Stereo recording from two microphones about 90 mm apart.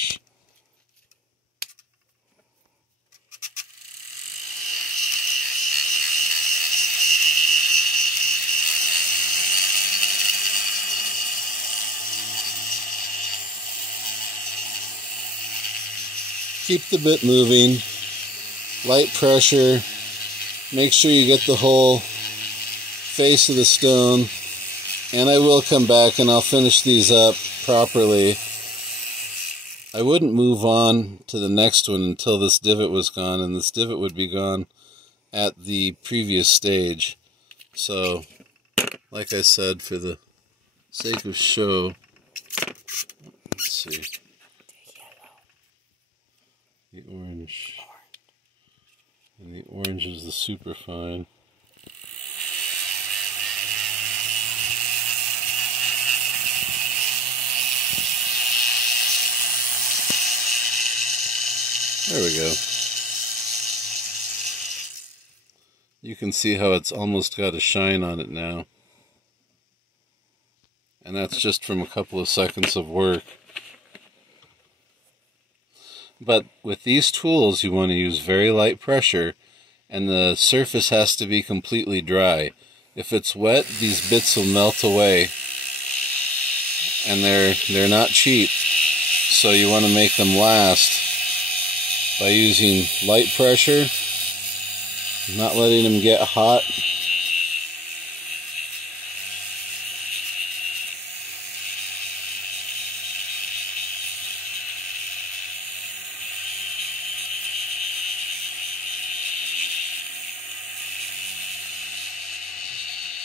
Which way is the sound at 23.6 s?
60° right (ahead or behind).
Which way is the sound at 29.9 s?
65° right (ahead or behind).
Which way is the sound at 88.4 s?
10° left (ahead or behind).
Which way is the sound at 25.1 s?
65° right (ahead or behind).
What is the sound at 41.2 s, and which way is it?
Speech, 55° right (ahead or behind).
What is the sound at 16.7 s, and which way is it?
Speech, 75° right (ahead or behind).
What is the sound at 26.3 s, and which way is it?
Speech, 60° right (ahead or behind).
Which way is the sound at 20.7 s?
70° right (ahead or behind).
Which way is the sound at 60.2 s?
Centre (ahead or behind).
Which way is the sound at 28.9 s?
Centre (ahead or behind).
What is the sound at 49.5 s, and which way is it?
Speech, 90° right.